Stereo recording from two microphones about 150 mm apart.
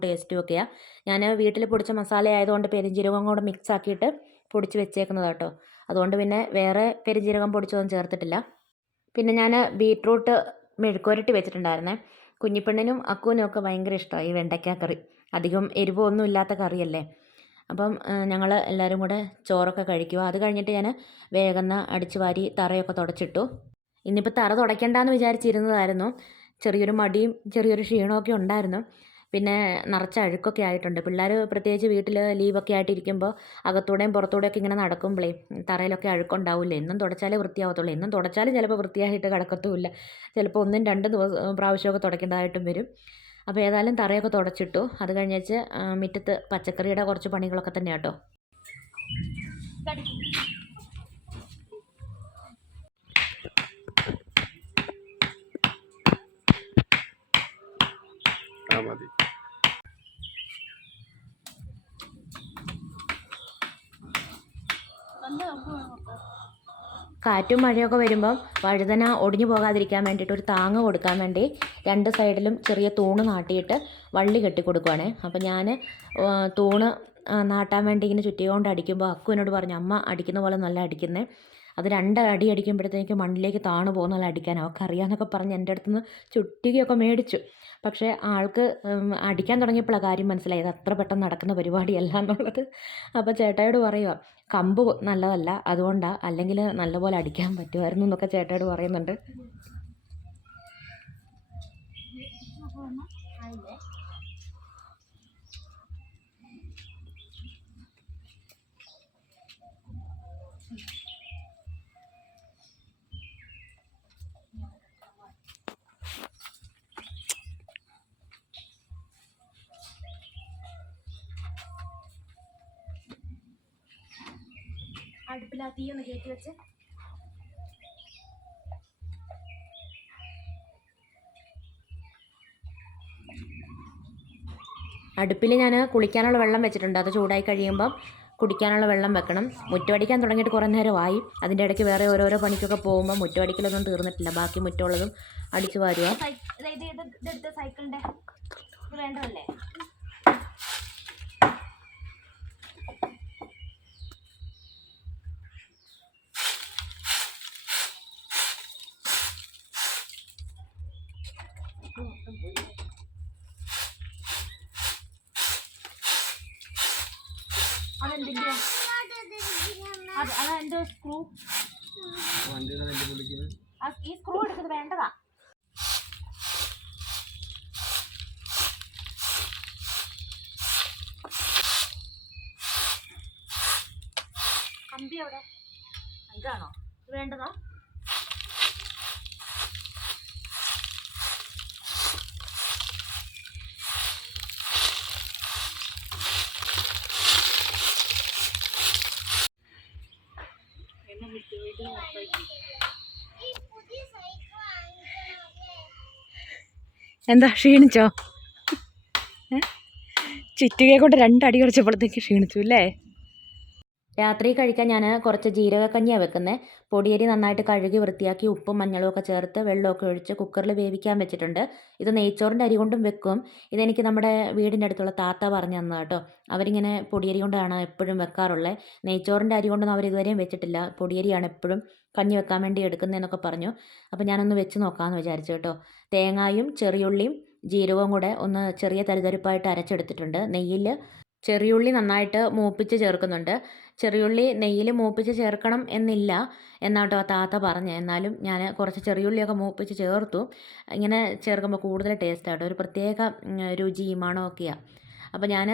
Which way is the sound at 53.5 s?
20° right (ahead or behind).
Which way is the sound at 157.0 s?
5° right (ahead or behind).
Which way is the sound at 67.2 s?
25° left (ahead or behind).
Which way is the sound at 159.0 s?
20° right (ahead or behind).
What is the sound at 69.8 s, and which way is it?
A woman's voice, 25° left (ahead or behind).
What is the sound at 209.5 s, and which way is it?
Speech, centre (ahead or behind).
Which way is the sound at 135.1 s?
25° left (ahead or behind).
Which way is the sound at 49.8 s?
10° right (ahead or behind).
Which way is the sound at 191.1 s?
15° left (ahead or behind).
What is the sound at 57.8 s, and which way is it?
Finger snapping, 20° right (ahead or behind).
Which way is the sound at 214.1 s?
25° left (ahead or behind).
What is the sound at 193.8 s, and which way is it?
Squish, 10° left (ahead or behind).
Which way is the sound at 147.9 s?
20° left (ahead or behind).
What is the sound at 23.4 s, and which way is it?
A woman's voice, 30° left (ahead or behind).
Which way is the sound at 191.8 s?
25° left (ahead or behind).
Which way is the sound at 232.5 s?
30° left (ahead or behind).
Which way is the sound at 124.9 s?
5° right (ahead or behind).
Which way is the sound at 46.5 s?
30° left (ahead or behind).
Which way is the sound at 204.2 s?
35° right (ahead or behind).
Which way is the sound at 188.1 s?
10° left (ahead or behind).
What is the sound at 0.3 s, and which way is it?
Speech, 30° left (ahead or behind).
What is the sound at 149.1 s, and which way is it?
Speech, centre (ahead or behind).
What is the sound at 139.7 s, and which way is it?
Speech, 30° left (ahead or behind).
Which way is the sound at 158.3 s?
15° right (ahead or behind).